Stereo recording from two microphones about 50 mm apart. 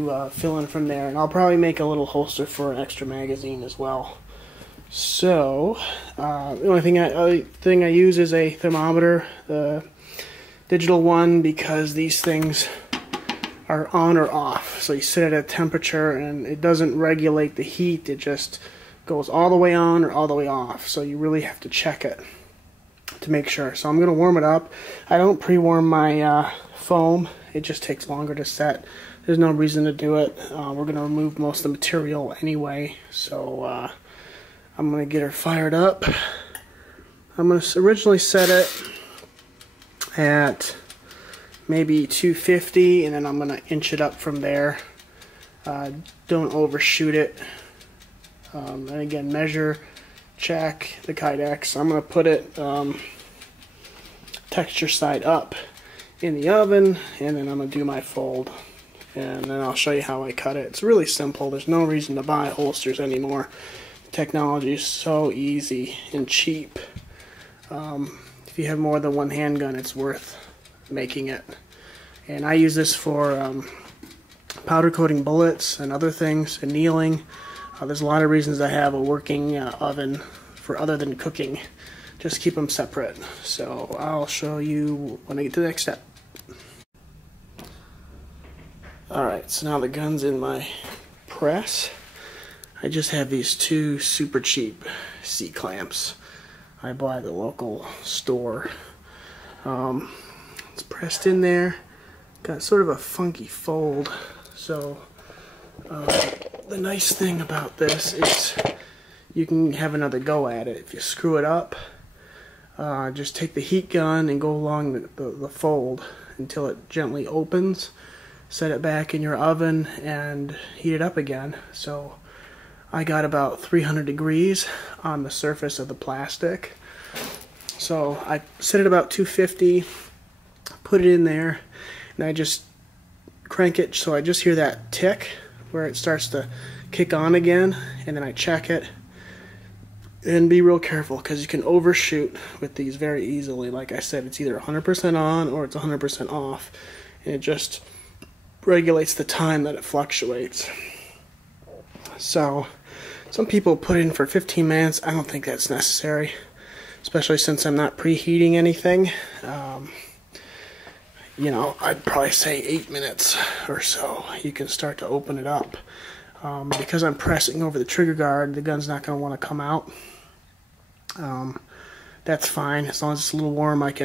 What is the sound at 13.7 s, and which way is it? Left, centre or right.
Speech, centre.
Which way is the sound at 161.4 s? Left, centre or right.
Centre.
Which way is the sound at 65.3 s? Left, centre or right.
Centre.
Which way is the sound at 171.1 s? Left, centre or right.
Centre.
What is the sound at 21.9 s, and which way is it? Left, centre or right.
Speech, centre.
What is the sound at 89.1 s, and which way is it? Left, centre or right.
Speech, centre.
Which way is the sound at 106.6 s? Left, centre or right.
Centre.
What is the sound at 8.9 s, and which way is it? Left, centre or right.
Speech, centre.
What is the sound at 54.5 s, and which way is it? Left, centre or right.
Speech, right.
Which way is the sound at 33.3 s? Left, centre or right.
Centre.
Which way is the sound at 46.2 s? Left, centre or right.
Centre.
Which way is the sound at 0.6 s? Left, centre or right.
Right.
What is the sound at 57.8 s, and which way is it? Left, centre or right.
Speech, centre.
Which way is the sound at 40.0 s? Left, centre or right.
Centre.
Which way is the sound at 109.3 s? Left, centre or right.
Centre.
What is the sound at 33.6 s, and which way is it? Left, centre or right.
Speech, right.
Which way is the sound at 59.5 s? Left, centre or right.
Centre.